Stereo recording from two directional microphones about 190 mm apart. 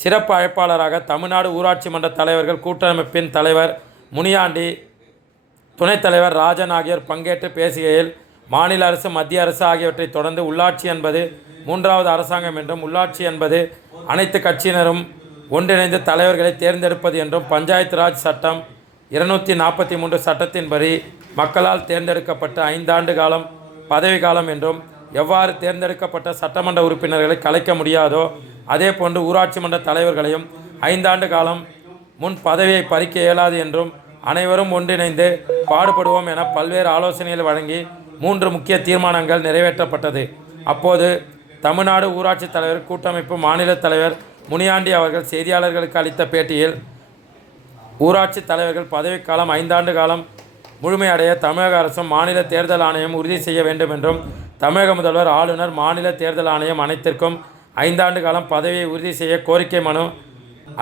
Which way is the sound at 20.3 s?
15° right (ahead or behind).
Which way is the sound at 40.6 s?
15° right (ahead or behind).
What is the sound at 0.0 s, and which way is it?
Speech, 10° right (ahead or behind).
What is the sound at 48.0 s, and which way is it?
A man's voice, 15° right (ahead or behind).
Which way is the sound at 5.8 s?
15° right (ahead or behind).